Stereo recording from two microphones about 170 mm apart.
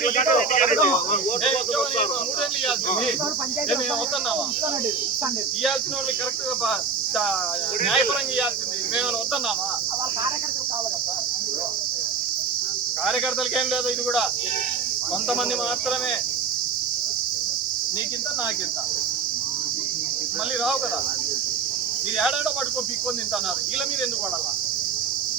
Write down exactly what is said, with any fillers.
ఇవ్వాల్సిన వాళ్ళు కరెక్ట్ గా న్యాయపరంగా ఇవ్వాల్సింది మేము వద్దన్నామా? కార్యకర్తలకేం లేదు, ఇది కూడా కొంతమంది మాత్రమే, నీకింత నాకింత, మళ్ళీ రావు కదా. మీరు ఏడాడో పట్టుకో పీక్కొని తింటున్నారు, వీళ్ళ మీరు ఎందుకు పడాలా?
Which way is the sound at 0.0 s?
50° left (ahead or behind).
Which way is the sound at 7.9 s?
5° right (ahead or behind).